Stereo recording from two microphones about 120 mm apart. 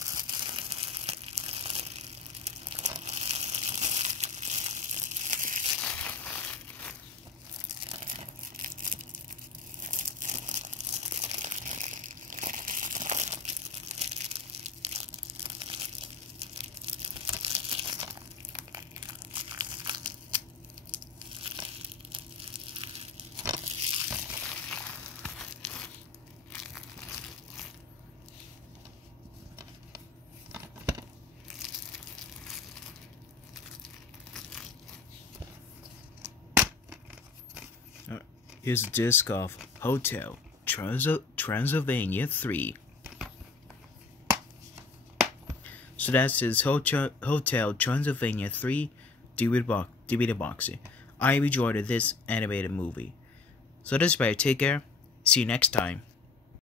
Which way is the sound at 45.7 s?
15° left (ahead or behind).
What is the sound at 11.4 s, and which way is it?
Crumpling, 85° right.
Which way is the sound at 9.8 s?
90° right.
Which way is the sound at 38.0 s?
20° left (ahead or behind).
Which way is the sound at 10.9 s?
65° right (ahead or behind).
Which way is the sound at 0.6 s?
55° right (ahead or behind).